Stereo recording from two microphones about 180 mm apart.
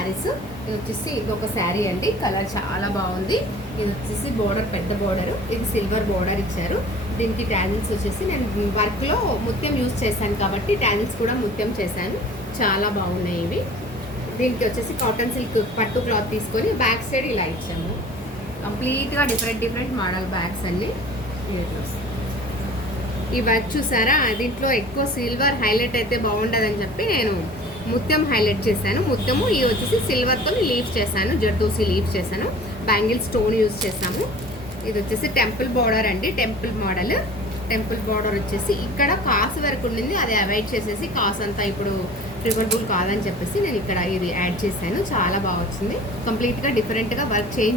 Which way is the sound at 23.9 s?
50° left (ahead or behind).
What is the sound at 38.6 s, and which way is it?
A woman's voice, 50° left (ahead or behind).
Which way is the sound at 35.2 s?
55° left (ahead or behind).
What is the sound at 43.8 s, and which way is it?
A woman's voice, 45° left (ahead or behind).